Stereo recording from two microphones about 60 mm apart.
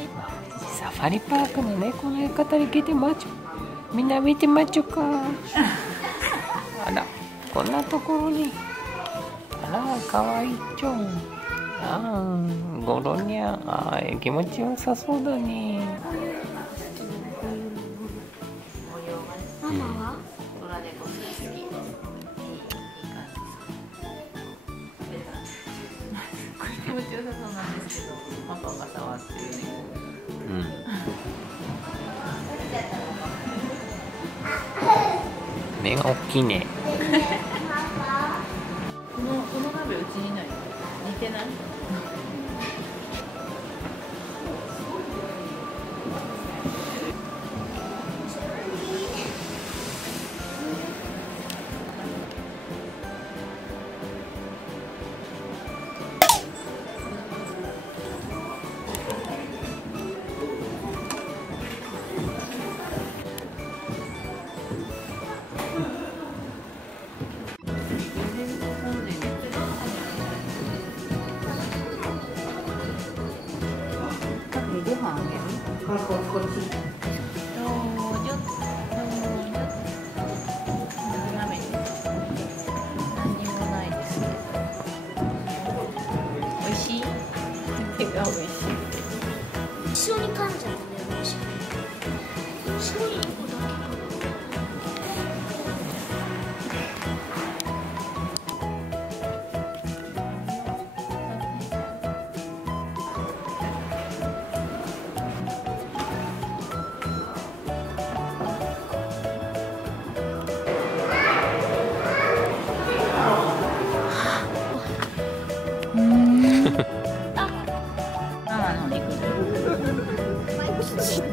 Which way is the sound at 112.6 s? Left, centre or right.
Centre.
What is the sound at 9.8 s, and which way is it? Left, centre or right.
Speech, centre.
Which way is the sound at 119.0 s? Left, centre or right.
Centre.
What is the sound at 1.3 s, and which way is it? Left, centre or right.
Speech, centre.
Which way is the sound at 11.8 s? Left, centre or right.
Centre.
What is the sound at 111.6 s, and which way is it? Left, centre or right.
Children playing, centre.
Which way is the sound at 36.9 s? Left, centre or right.
Left.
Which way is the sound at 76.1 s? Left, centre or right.
Centre.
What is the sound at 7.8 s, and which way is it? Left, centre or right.
Speech, centre.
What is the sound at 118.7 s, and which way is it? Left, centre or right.
Music, centre.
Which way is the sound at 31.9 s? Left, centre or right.
Centre.